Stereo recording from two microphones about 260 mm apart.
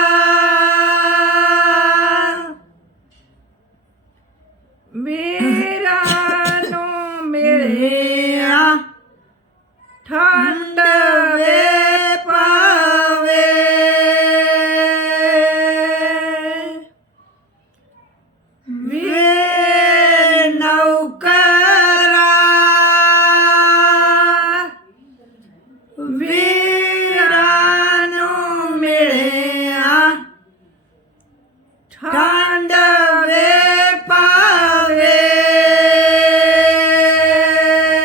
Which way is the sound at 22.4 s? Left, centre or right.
Right.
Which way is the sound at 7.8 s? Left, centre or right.
Centre.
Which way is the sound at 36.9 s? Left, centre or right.
Centre.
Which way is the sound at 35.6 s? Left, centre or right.
Centre.